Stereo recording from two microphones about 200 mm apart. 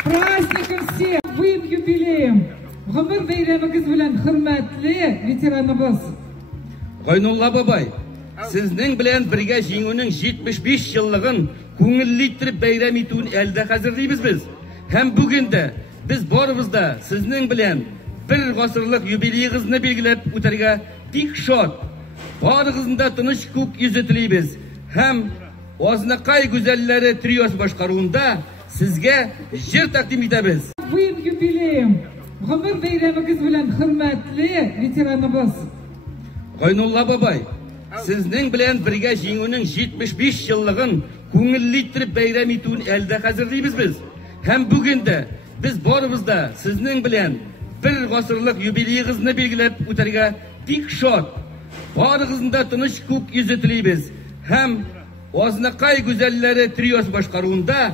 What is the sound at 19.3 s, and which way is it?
A man's voice, 60° left (ahead or behind).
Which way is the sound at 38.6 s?
60° left (ahead or behind).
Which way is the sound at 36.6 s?
60° left (ahead or behind).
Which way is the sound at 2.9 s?
60° left (ahead or behind).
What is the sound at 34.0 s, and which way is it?
A man's voice, 60° left (ahead or behind).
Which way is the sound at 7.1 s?
55° left (ahead or behind).